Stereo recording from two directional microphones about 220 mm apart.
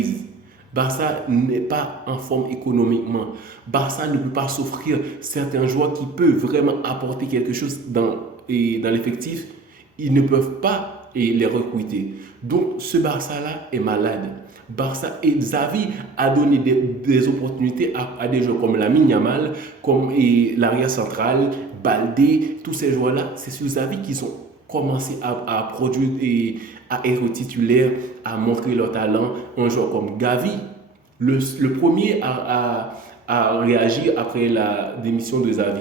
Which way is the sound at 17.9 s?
40° right (ahead or behind).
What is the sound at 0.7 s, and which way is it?
A man's voice, 40° right (ahead or behind).